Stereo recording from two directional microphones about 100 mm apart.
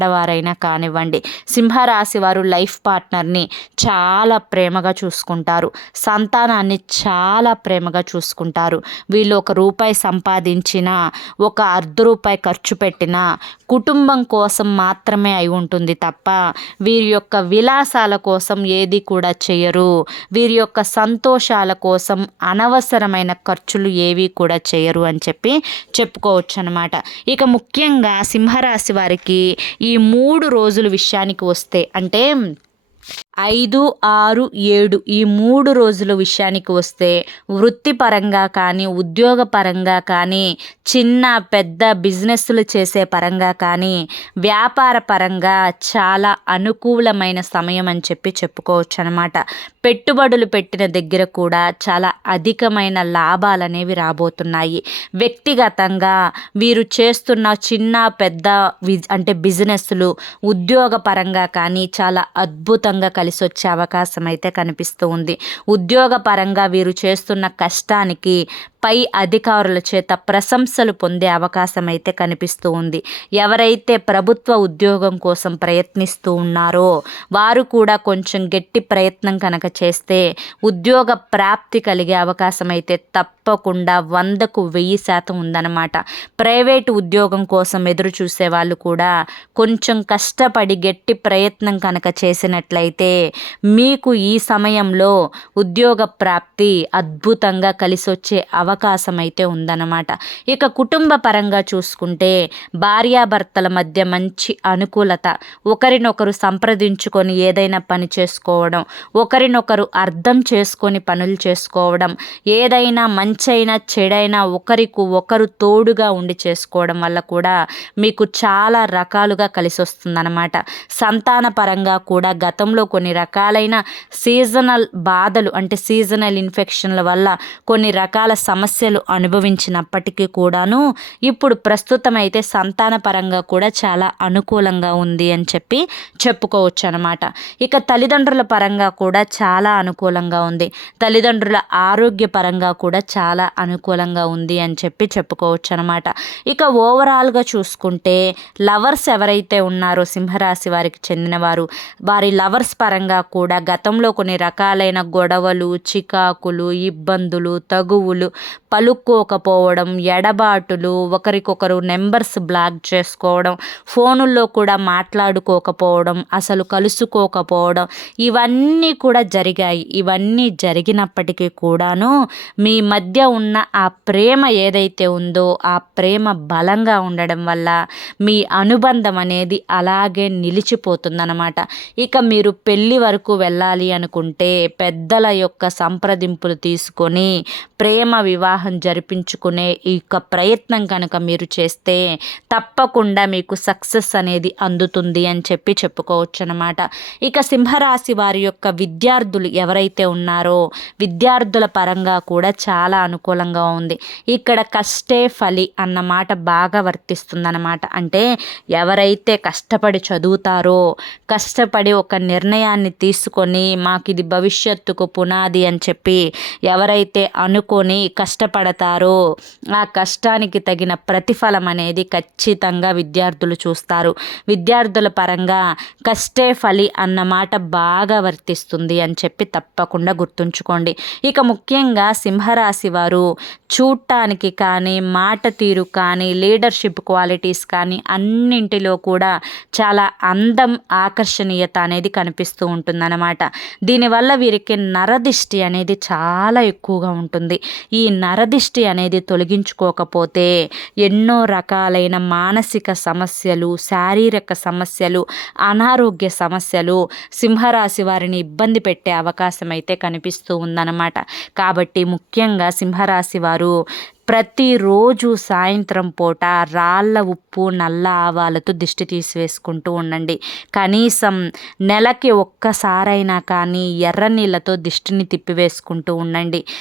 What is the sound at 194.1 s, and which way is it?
Speech, 30° right (ahead or behind).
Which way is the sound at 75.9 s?
35° right (ahead or behind).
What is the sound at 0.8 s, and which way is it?
Speech, 55° right (ahead or behind).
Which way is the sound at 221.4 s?
25° right (ahead or behind).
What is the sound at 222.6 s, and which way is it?
A woman's voice, 45° right (ahead or behind).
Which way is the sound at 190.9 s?
55° right (ahead or behind).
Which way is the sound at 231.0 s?
30° right (ahead or behind).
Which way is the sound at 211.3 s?
30° right (ahead or behind).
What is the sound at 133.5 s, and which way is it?
Speech, 75° right (ahead or behind).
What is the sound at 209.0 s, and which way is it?
Speech, centre (ahead or behind).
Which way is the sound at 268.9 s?
10° right (ahead or behind).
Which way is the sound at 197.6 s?
35° right (ahead or behind).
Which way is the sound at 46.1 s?
15° right (ahead or behind).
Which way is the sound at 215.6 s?
80° right.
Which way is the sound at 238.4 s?
15° right (ahead or behind).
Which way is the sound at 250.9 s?
25° right (ahead or behind).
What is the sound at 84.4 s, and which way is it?
A woman's voice, 20° right (ahead or behind).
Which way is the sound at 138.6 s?
15° right (ahead or behind).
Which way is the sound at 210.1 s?
35° right (ahead or behind).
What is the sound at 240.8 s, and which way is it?
A woman's voice, 30° right (ahead or behind).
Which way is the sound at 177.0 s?
5° right (ahead or behind).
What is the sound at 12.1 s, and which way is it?
Speech, 60° right (ahead or behind).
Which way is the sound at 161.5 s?
15° right (ahead or behind).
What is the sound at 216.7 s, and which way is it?
A woman's voice, 35° right (ahead or behind).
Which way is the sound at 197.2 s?
20° right (ahead or behind).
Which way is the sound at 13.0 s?
40° right (ahead or behind).